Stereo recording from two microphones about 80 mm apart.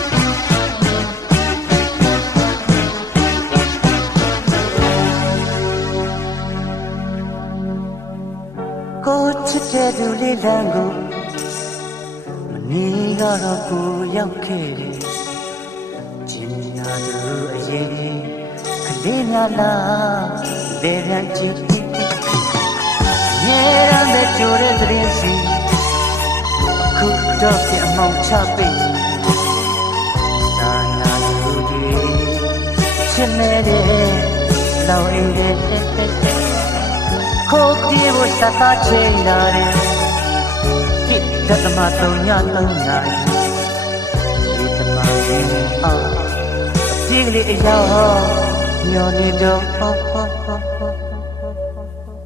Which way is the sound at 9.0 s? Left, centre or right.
Left.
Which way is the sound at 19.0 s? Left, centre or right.
Left.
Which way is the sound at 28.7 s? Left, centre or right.
Left.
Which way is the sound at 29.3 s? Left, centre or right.
Left.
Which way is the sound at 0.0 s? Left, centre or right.
Left.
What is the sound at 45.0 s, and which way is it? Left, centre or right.
Music, left.